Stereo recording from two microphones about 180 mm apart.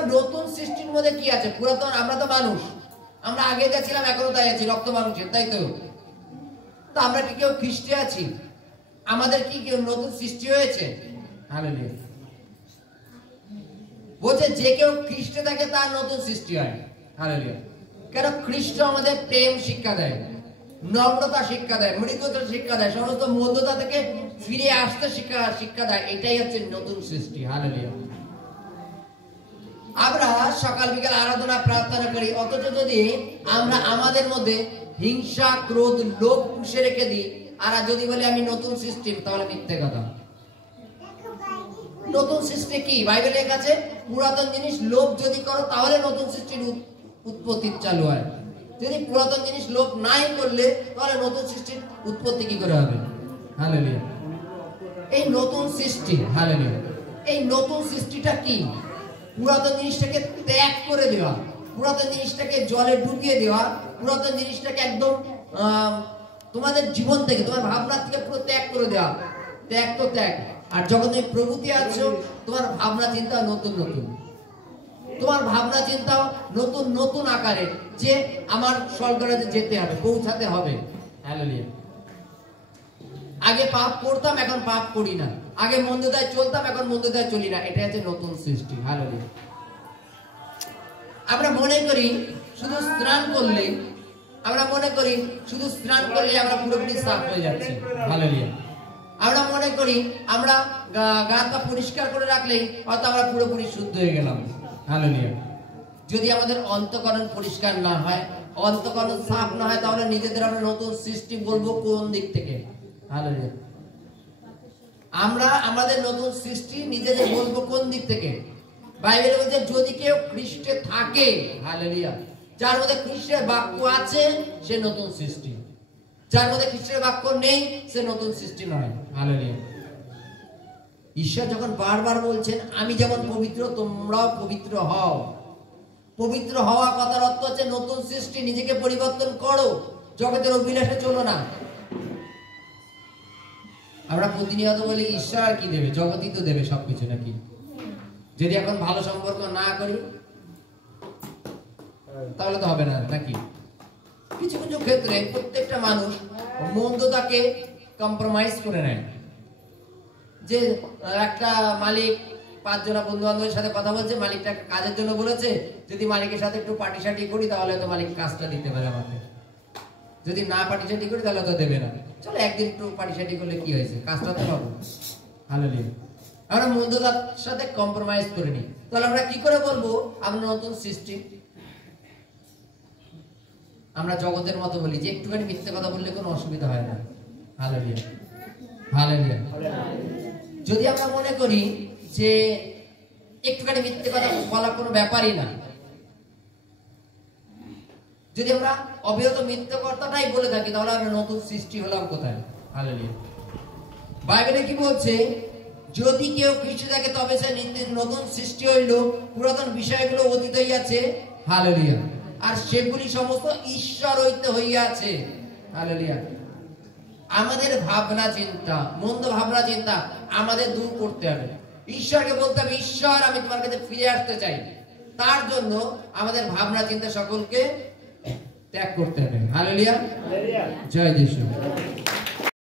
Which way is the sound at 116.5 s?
35° right (ahead or behind).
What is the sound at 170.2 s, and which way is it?
A man's voice, 35° right (ahead or behind).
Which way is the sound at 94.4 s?
35° right (ahead or behind).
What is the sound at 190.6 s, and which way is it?
A man's voice, 35° right (ahead or behind).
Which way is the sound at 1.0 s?
35° right (ahead or behind).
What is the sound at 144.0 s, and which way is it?
A man's voice, 35° right (ahead or behind).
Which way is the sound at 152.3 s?
35° right (ahead or behind).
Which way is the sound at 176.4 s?
35° right (ahead or behind).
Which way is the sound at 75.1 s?
35° right (ahead or behind).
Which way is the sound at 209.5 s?
35° right (ahead or behind).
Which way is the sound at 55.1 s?
35° right (ahead or behind).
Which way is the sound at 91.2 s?
35° right (ahead or behind).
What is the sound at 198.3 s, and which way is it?
A man's voice, 35° right (ahead or behind).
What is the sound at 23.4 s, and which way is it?
A man's voice, 35° right (ahead or behind).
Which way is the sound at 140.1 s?
35° right (ahead or behind).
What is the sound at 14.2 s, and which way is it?
A woman's voice, 35° right (ahead or behind).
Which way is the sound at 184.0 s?
35° right (ahead or behind).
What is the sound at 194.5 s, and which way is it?
A man's voice, 35° right (ahead or behind).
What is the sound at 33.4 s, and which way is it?
A man's voice, 35° right (ahead or behind).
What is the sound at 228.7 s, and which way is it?
A man's voice, 35° right (ahead or behind).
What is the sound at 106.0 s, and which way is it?
A man's voice, 35° right (ahead or behind).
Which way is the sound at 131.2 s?
35° right (ahead or behind).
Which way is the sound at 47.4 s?
35° right (ahead or behind).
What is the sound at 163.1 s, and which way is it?
A man's voice, 35° right (ahead or behind).